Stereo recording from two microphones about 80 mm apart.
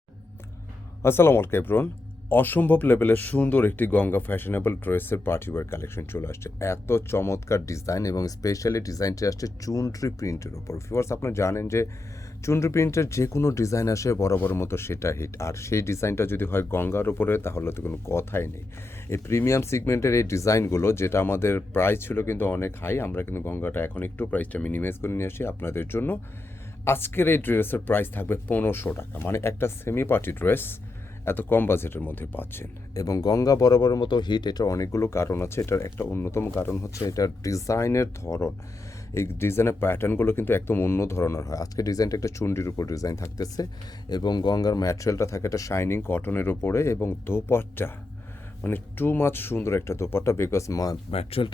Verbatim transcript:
আসসালামু আলাইকুম এভরিওয়ান। অসম্ভব লেভেলের সুন্দর একটি গঙ্গা ফ্যাশনেবল ড্রেসের পার্টিওয়ার কালেকশন চলে আসছে। এত চমৎকার ডিজাইন এবং স্পেশালি ডিজাইনটি আসছে চুনরি প্রিন্টের ওপর। ভিউয়ার্স, আপনারা জানেন যে চুনরি প্রিন্টের যে কোনো ডিজাইন আসে বরাবর মতো সেটা হিট, আর সেই ডিজাইনটা যদি হয় গঙ্গার উপরে তাহলে তো কোনো কথাই নেই। এই প্রিমিয়াম সিগমেন্টের এই ডিজাইনগুলো, যেটা আমাদের প্রাইস ছিল কিন্তু অনেক হাই, আমরা কিন্তু গঙ্গাটা এখন একটু প্রাইসটা মিনিমাইজ করে নিয়ে আসি আপনাদের জন্য। আজকের এই ড্রেসের প্রাইস থাকবে পনেরোশো টাকা, মানে একটা সেমি পার্টি ড্রেস এত কম বাজেটের মধ্যে পাচ্ছেন। এবং গঙ্গা বরাবরের মতো হিট, এটার অনেকগুলো কারণ আছে। এটার একটা অন্যতম কারণ হচ্ছে এটার ডিজাইনের ধরন। এই ডিজাইনের প্যাটার্নগুলো কিন্তু একদম অন্য ধরনের হয়। আজকে ডিজাইনটা একটা চুনরির উপর ডিজাইন থাকতেছে এবং গঙ্গার ম্যাটেরিয়ালটা থাকে একটা শাইনিং কটনের উপরে, এবং দোপাট্টা মানে টু মাচ সুন্দর একটা দোপাট্টা, বিকজ ম্যাটেরিয়ালটা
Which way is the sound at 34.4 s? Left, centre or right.
Left.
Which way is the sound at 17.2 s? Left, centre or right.
Left.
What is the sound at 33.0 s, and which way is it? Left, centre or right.
Speech, left.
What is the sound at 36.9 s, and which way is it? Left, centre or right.
Speech, left.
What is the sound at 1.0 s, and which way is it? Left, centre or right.
Speech, left.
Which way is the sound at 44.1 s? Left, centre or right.
Left.